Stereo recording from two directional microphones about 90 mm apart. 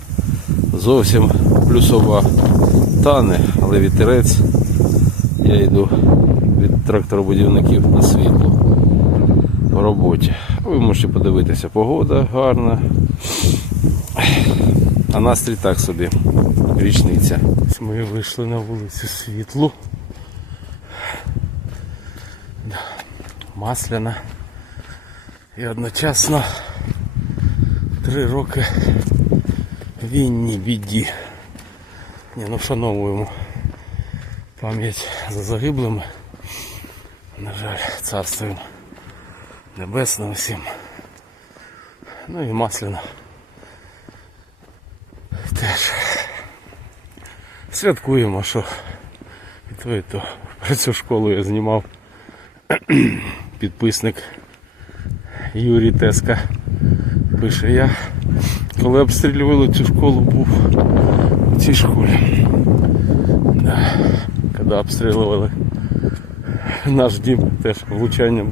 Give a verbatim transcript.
Зовсім плюсова тане, але вітерець. Я йду від тракторобудівників на світло в роботі. Ви можете подивитися, погода гарна, а настрій так собі, річниця. Ми вийшли на вулицю Світлу. Масляна. І одночасно три роки війні, біді. Ні, ну вшановуємо пам'ять за загиблими. На жаль, царство їм небесне всім. Ну і Масляна теж. Святкуємо, що і то, і то. Про цю школу я знімав. Підписник Юрій Теска пише: я коли обстрілювали цю школу, був у цій школі. Да. Коли обстрілювали наш дім, теж влучання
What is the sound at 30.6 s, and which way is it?
Speech, 65° left (ahead or behind).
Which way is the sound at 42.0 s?
45° left (ahead or behind).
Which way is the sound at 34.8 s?
55° left (ahead or behind).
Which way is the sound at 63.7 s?
50° left (ahead or behind).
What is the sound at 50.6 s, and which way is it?
Speech, 30° left (ahead or behind).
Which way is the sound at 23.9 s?
35° left (ahead or behind).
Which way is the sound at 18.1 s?
40° left (ahead or behind).